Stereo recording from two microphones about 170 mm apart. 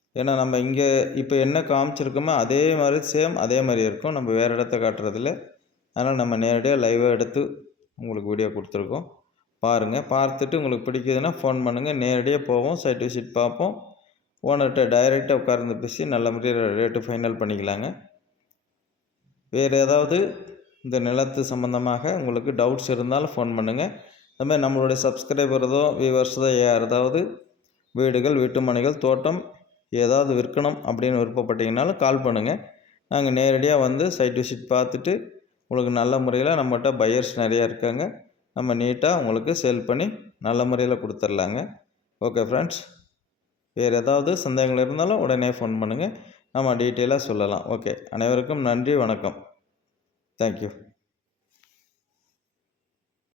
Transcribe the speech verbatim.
ஏன்னா நம்ம இங்கே இப்போ என்ன காமிச்சிருக்கோமோ அதே மாதிரி சேம் அதே மாதிரி இருக்கும், நம்ம வேறு இடத்த காட்டுறதில்ல. அதனால் நம்ம நேரடியாக லைவாக எடுத்து உங்களுக்கு வீடியோ கொடுத்துருக்கோம். பாருங்கள், பார்த்துட்டு உங்களுக்கு பிடிக்குதுன்னா ஃபோன் பண்ணுங்கள், நேரடியாக போவோம், சைட் விசிட் பார்ப்போம், ஓனர்கிட்ட டைரெக்டாக உட்கார்ந்து பேசி நல்ல முறையில் ரேட்டு ஃபைனல் பண்ணிக்கலாங்க. வேறு ஏதாவது இந்த நிலத்து சம்மந்தமாக உங்களுக்கு டவுட்ஸ் இருந்தாலும் ஃபோன் பண்ணுங்கள். அதுமாதிரி நம்மளுடைய சப்ஸ்கிரைபர்தோ வியூவர்ஸோ யாராவது வீடுகள், வீட்டு மனைகள், தோட்டம் ஏதாவது விற்கணும் அப்படின்னு விருப்பப்பட்டீங்கனாலும் கால் பண்ணுங்கள். நாங்கள் நேரடியாக வந்து சைட் விசிட் பார்த்துட்டு உங்களுக்கு நல்ல முறையில் நம்மகிட்ட பையர்ஸ் நிறையா இருக்காங்க, நம்ம நீட்டாக உங்களுக்கு சேல் பண்ணி நல்ல முறையில் கொடுத்துர்லாங்க. ஓகே ஃப்ரெண்ட்ஸ், வேறு ஏதாவது சந்தேகங்கள் இருந்தாலும் உடனே ஃபோன் பண்ணுங்கள், நம்ம டீட்டெயிலாக சொல்லலாம். ஓகே, அனைவருக்கும் நன்றி, வணக்கம், தேங்க்யூ.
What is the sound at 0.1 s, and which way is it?
A man's voice, 35° left (ahead or behind).